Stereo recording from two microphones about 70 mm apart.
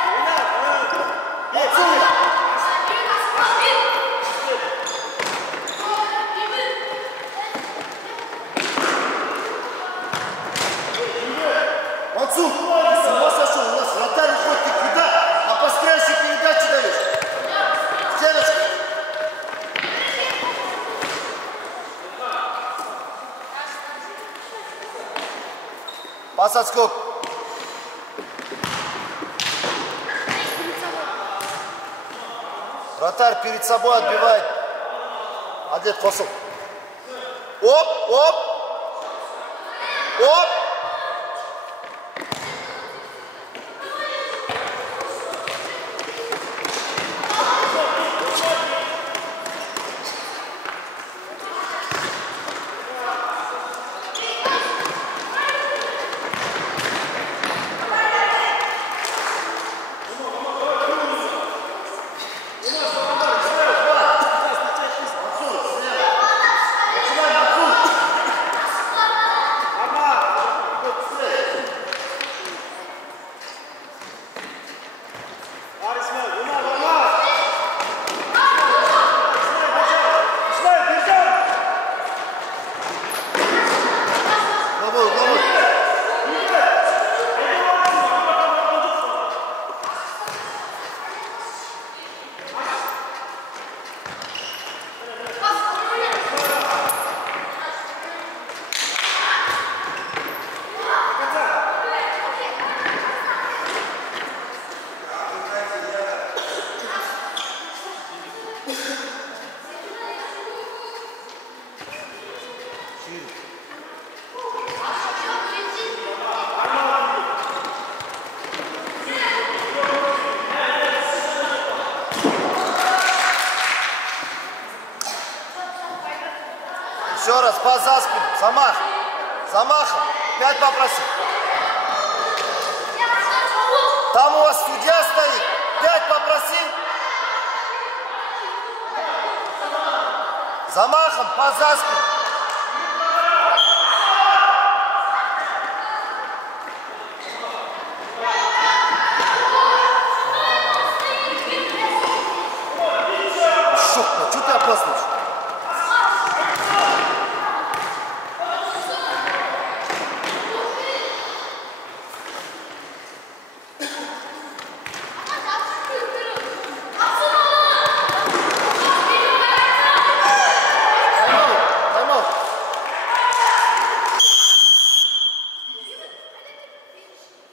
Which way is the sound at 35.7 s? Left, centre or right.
Right.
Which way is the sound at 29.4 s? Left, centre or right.
Centre.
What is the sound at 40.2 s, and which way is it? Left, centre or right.
A man's voice, right.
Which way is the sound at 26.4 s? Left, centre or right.
Right.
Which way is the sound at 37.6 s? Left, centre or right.
Right.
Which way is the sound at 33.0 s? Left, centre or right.
Right.